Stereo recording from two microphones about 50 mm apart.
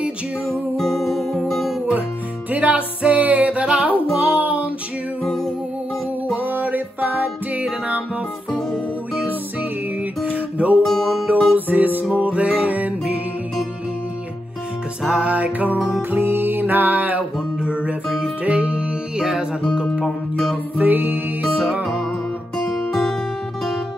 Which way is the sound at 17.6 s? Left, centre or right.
Right.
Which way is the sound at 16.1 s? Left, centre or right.
Right.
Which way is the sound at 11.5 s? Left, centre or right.
Right.